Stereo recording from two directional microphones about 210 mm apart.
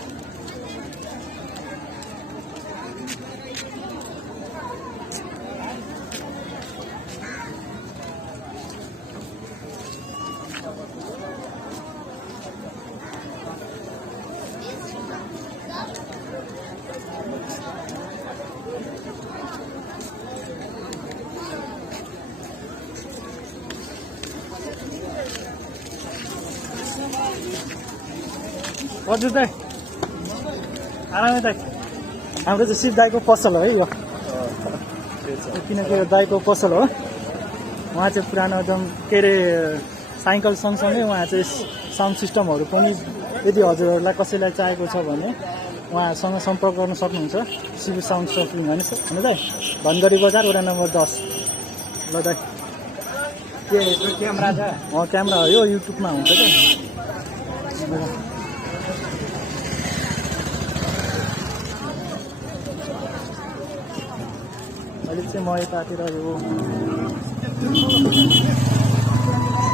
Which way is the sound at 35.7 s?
15° left (ahead or behind).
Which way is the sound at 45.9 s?
20° left (ahead or behind).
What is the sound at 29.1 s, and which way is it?
Speech, 5° left (ahead or behind).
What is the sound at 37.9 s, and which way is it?
Speech, 15° left (ahead or behind).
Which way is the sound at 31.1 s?
15° left (ahead or behind).